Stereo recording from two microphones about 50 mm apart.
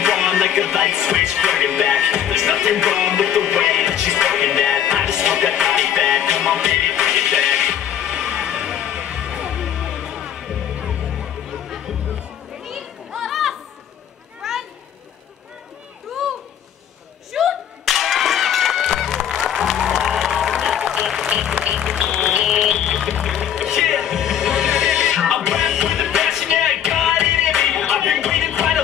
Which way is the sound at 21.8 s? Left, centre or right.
Centre.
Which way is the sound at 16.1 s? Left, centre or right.
Centre.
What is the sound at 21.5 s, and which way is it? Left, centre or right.
Music, centre.